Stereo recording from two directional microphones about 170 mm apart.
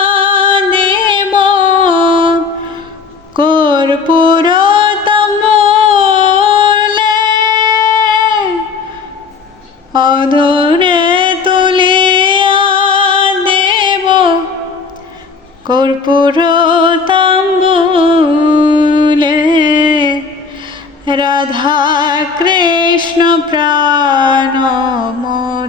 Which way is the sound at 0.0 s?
30° right (ahead or behind).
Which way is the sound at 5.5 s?
30° right (ahead or behind).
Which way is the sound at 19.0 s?
25° right (ahead or behind).